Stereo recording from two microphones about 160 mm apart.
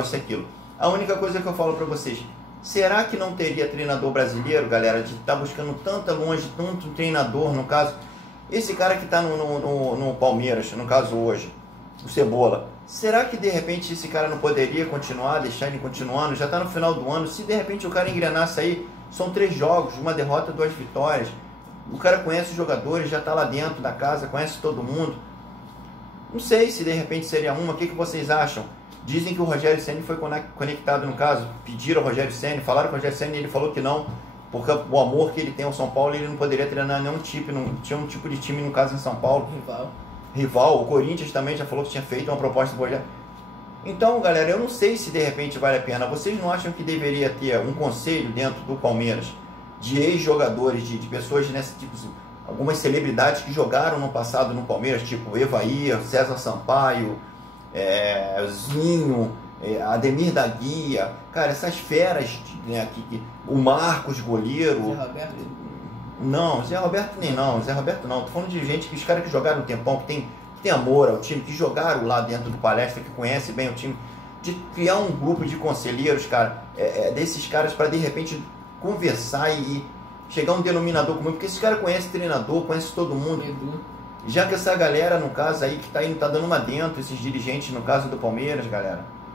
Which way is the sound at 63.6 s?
20° left (ahead or behind).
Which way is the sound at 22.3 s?
20° left (ahead or behind).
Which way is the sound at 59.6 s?
20° left (ahead or behind).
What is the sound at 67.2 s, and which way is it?
Speech, 20° left (ahead or behind).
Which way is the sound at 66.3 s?
15° left (ahead or behind).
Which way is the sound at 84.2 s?
20° left (ahead or behind).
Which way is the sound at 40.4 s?
20° left (ahead or behind).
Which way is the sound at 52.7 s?
20° left (ahead or behind).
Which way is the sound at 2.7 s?
20° left (ahead or behind).